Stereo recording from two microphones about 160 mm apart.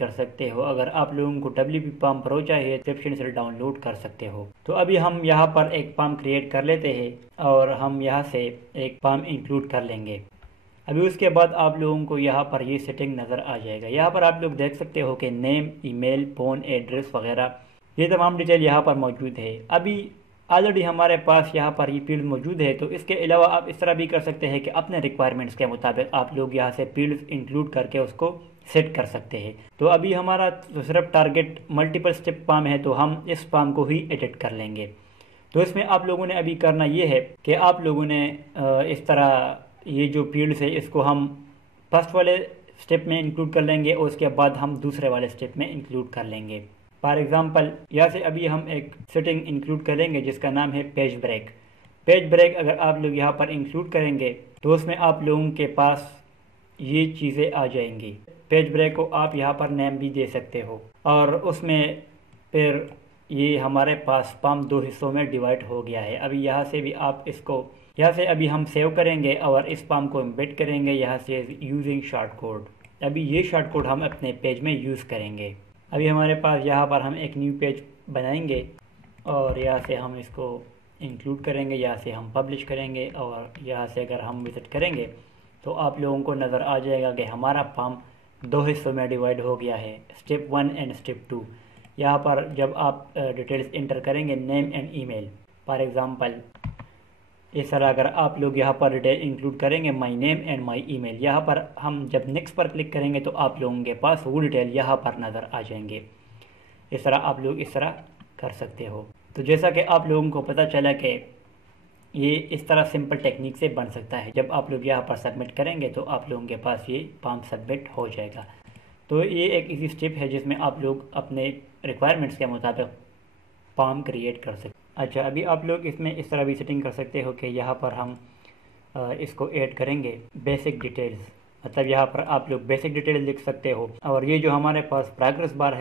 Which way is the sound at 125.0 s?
30° right (ahead or behind).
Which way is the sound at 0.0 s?
35° right (ahead or behind).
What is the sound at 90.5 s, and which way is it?
A man's voice, 40° right (ahead or behind).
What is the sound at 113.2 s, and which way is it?
Speech, 40° right (ahead or behind).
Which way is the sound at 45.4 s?
40° right (ahead or behind).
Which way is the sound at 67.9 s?
40° right (ahead or behind).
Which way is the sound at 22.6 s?
35° right (ahead or behind).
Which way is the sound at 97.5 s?
40° right (ahead or behind).